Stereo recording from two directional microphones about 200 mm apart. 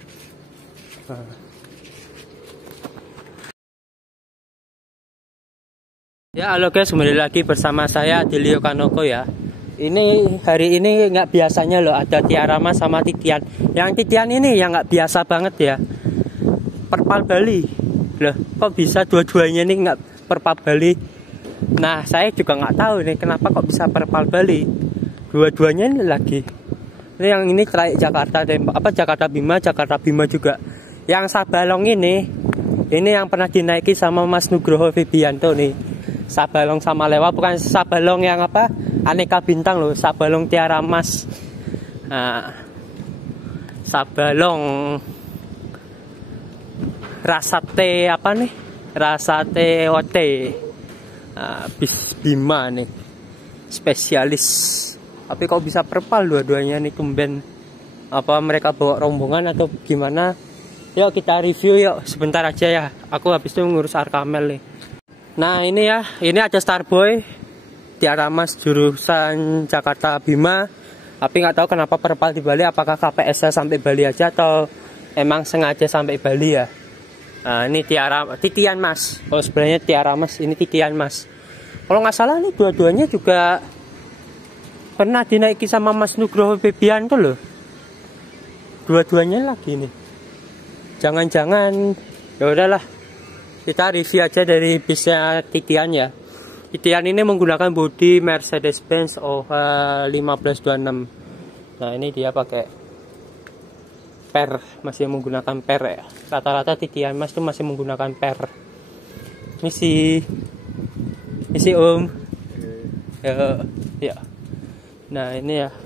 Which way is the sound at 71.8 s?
20° left (ahead or behind).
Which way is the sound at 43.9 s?
10° left (ahead or behind).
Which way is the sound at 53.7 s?
5° left (ahead or behind).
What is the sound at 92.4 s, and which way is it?
Speech, 5° left (ahead or behind).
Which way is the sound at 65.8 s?
5° left (ahead or behind).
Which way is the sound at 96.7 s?
5° left (ahead or behind).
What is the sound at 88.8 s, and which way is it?
Speech, 15° left (ahead or behind).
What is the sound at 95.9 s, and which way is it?
Speech, 25° left (ahead or behind).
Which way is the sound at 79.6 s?
Centre (ahead or behind).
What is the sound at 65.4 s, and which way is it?
Speech, 25° left (ahead or behind).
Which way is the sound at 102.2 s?
20° right (ahead or behind).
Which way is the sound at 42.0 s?
5° left (ahead or behind).